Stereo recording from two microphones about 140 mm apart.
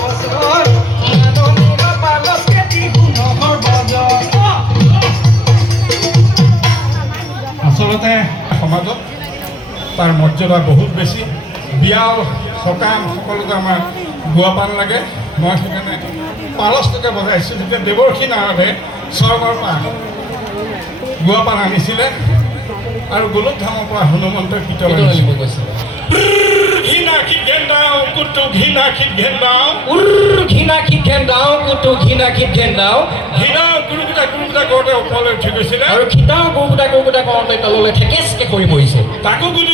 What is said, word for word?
আচলতে সমাজত তাৰ মৰ্যাদা বহুত বেছি। বিয়া সকাম সকলোতে আমাৰ গোৱা পাণ লাগে। মই সেইকাৰণে পাৰস্তকে বজাইছোঁ। যেতিয়া দেৱৰ্ষী নাৰদে স্বৰ্গৰ পৰা গোৱা পাণ আনিছিলে আৰু গোলক ধামৰ পৰা হনুমন্তই কীৰ্তন আনিব গৈছিলে। ঘিনাখিত ঘেন্দাও কুটু ঘিনাখিত ঘেন্দাও ঘিনাখিত ঘেন্দাও কুটু ঘিনাখিত ঘেন্দাও ঘিনাও গুৰুকুটা গুৰুকুটা কৰোঁতে ওপৰলৈ উঠি গৈছিলে আৰু খিতাও গুৰুকুটা গুৰুকুটা কৰোঁতে তললৈ ঠেকেচকৈ কৰি পৰিছে। তাকো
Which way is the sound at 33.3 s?
40° left (ahead or behind).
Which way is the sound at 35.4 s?
40° left (ahead or behind).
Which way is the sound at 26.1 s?
45° left (ahead or behind).